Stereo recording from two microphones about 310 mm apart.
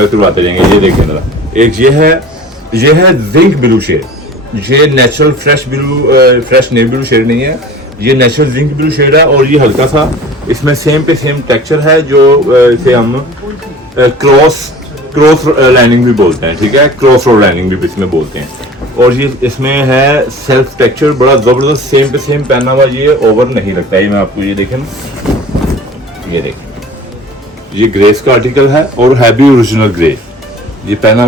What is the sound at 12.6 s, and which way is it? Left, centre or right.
Speech, centre.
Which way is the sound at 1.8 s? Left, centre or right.
Right.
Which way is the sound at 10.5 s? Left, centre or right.
Centre.